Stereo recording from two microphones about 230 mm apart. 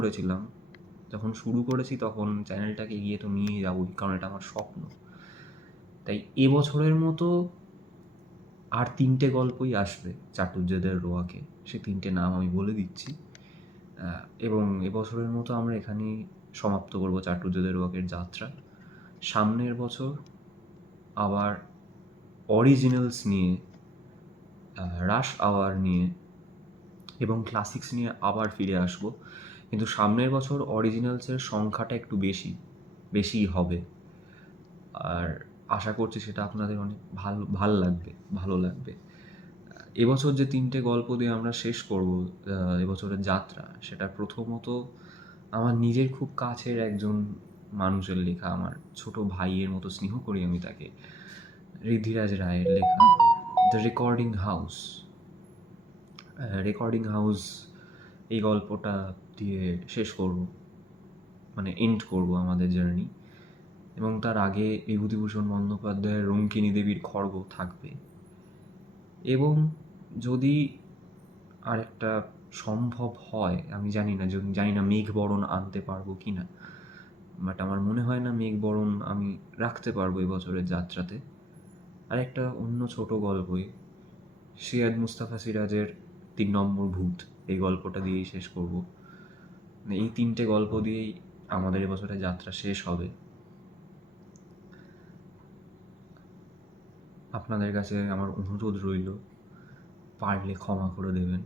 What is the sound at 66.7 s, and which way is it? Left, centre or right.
Speech, centre.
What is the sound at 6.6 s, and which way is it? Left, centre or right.
Speech, centre.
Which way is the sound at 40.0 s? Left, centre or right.
Centre.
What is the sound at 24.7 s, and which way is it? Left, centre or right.
Speech, centre.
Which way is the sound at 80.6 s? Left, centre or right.
Centre.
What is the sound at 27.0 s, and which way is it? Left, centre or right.
Speech, centre.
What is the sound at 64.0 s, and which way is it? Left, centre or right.
Speech, right.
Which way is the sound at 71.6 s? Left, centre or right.
Right.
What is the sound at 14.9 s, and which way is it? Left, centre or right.
Speech, centre.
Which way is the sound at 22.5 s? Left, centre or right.
Centre.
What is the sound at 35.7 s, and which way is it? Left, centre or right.
Speech, centre.